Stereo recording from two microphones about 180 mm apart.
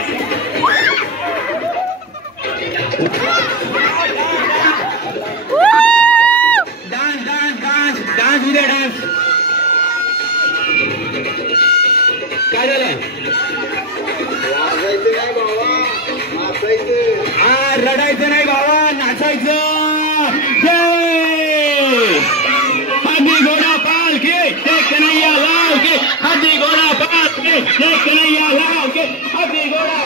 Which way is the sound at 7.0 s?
70° left (ahead or behind).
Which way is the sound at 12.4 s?
60° left (ahead or behind).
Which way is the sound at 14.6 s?
65° left (ahead or behind).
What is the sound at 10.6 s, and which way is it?
Vehicle, 55° left (ahead or behind).